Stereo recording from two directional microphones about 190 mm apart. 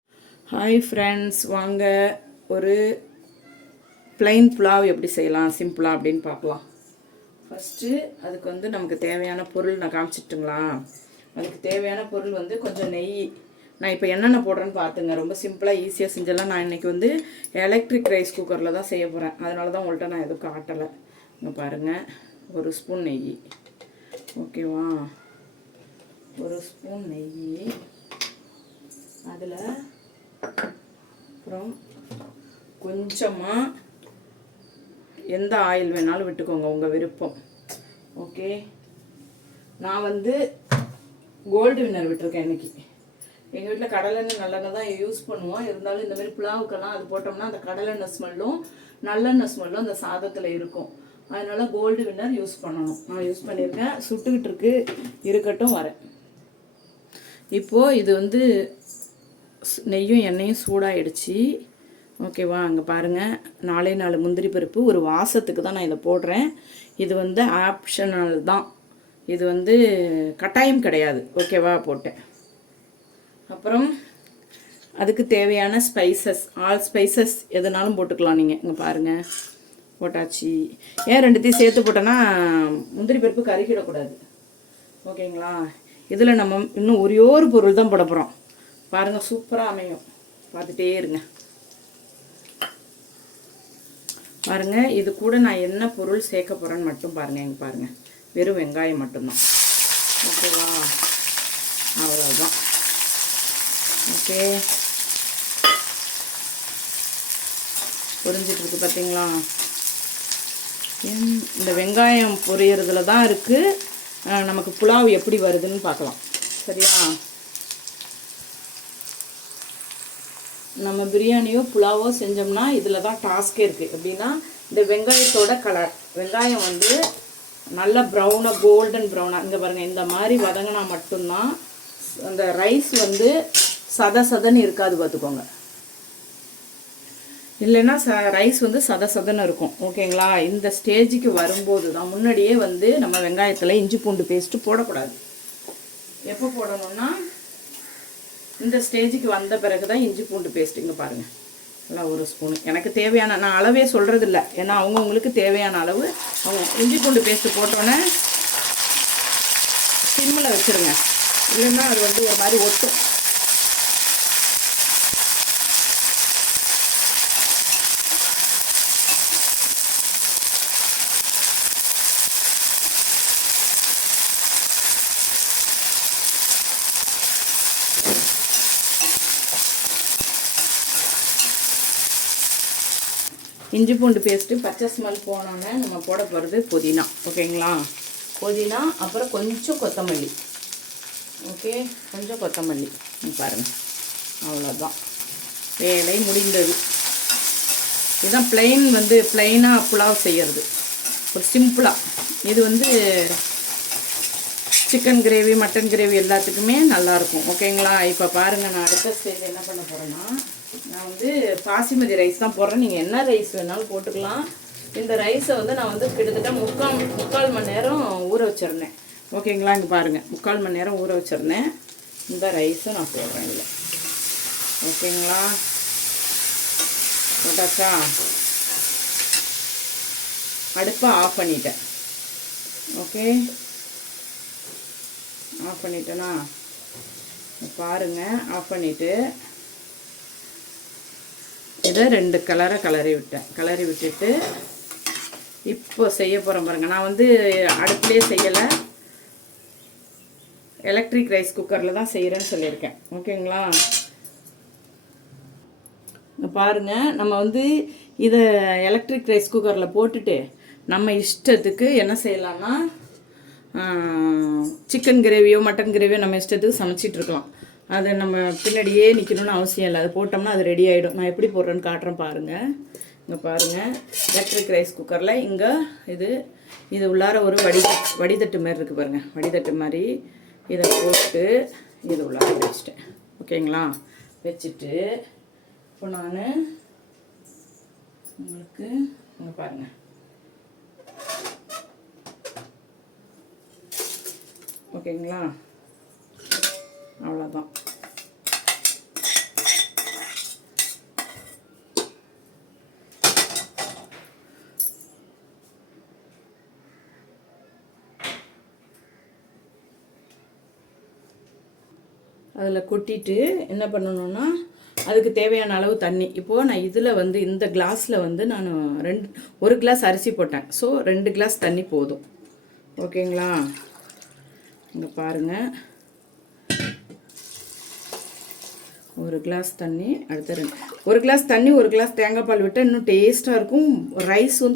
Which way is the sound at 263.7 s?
65° left (ahead or behind).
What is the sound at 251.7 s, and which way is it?
Speech, 45° left (ahead or behind).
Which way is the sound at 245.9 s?
70° left (ahead or behind).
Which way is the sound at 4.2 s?
50° left (ahead or behind).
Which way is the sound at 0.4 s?
40° left (ahead or behind).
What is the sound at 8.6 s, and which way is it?
Speech, 70° left (ahead or behind).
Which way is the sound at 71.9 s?
55° left (ahead or behind).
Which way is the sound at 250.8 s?
75° left (ahead or behind).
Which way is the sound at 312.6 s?
45° left (ahead or behind).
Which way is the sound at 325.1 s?
45° left (ahead or behind).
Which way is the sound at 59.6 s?
65° left (ahead or behind).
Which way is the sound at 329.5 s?
50° left (ahead or behind).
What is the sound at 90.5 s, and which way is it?
Speech, 70° left (ahead or behind).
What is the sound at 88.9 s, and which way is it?
Speech, 65° left (ahead or behind).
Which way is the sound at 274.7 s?
70° left (ahead or behind).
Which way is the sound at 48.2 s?
60° left (ahead or behind).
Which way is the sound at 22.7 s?
70° left (ahead or behind).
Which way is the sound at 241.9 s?
75° left (ahead or behind).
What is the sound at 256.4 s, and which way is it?
Speech, 35° left (ahead or behind).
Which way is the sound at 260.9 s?
45° left (ahead or behind).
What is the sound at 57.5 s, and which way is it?
Speech, 65° left (ahead or behind).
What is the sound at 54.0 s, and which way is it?
Speech, 40° left (ahead or behind).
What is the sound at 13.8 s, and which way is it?
Speech, 70° left (ahead or behind).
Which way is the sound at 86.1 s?
55° left (ahead or behind).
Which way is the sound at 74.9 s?
40° left (ahead or behind).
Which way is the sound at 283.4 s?
65° left (ahead or behind).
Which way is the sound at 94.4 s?
55° left (ahead or behind).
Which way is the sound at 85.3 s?
70° left (ahead or behind).